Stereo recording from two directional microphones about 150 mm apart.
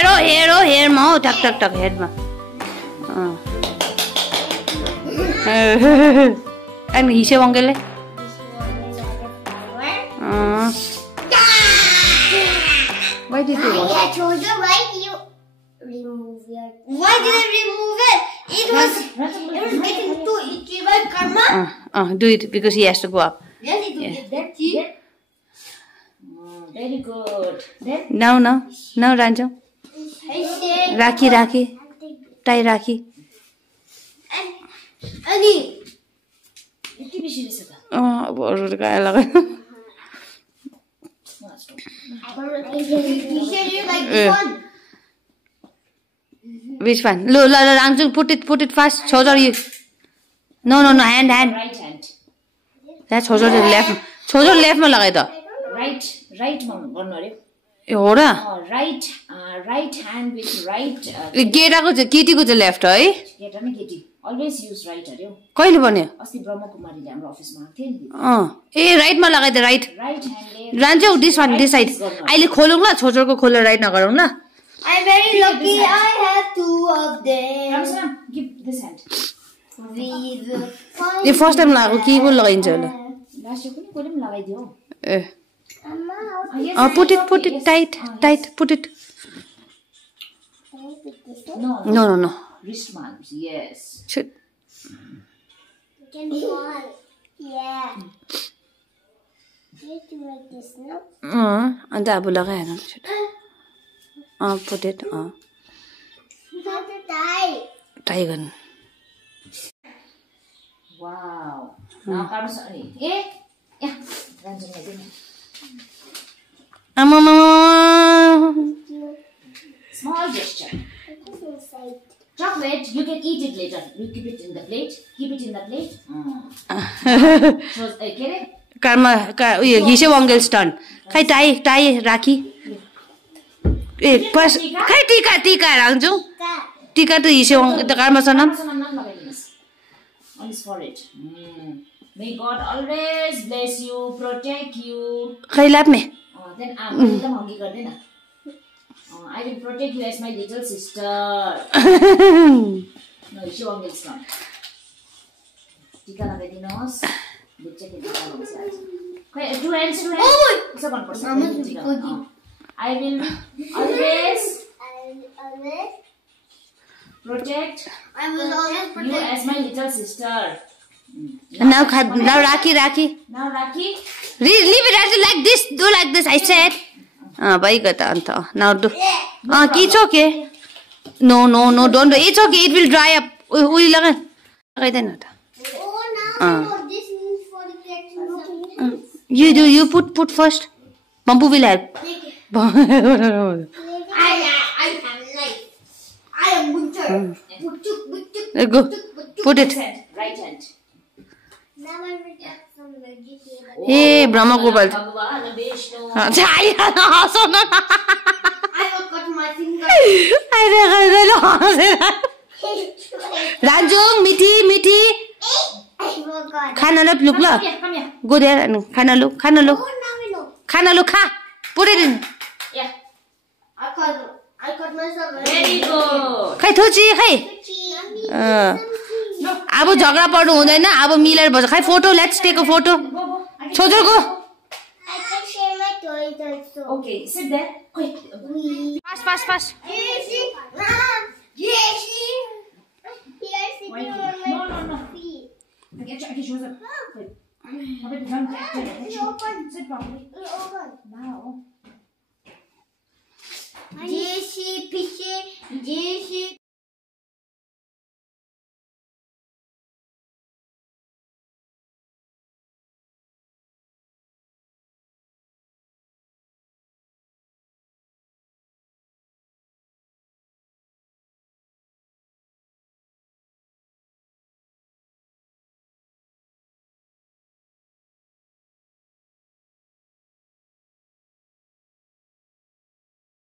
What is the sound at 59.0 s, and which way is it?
Speech, 45° right (ahead or behind).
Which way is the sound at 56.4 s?
50° right (ahead or behind).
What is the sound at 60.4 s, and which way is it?
A woman's voice, centre (ahead or behind).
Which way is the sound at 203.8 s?
5° right (ahead or behind).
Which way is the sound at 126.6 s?
5° right (ahead or behind).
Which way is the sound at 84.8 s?
10° right (ahead or behind).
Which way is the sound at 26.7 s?
50° right (ahead or behind).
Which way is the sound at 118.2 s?
5° right (ahead or behind).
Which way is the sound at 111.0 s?
15° right (ahead or behind).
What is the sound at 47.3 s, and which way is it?
A woman's voice, centre (ahead or behind).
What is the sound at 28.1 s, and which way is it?
A woman's voice, 5° left (ahead or behind).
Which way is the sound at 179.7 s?
5° left (ahead or behind).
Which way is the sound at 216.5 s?
20° right (ahead or behind).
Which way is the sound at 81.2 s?
15° right (ahead or behind).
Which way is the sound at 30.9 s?
5° left (ahead or behind).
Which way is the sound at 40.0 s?
5° left (ahead or behind).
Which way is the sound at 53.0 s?
15° left (ahead or behind).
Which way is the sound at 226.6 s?
10° right (ahead or behind).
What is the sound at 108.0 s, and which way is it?
A woman's voice, 15° right (ahead or behind).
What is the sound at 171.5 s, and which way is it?
Speech, 15° right (ahead or behind).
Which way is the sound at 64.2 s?
35° right (ahead or behind).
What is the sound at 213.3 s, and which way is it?
Speech, 20° right (ahead or behind).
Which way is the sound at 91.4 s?
10° right (ahead or behind).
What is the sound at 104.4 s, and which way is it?
Speech, 15° right (ahead or behind).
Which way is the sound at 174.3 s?
15° right (ahead or behind).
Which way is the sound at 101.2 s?
10° right (ahead or behind).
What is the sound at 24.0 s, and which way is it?
Speech, 5° left (ahead or behind).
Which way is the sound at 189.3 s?
5° left (ahead or behind).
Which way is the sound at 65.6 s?
10° right (ahead or behind).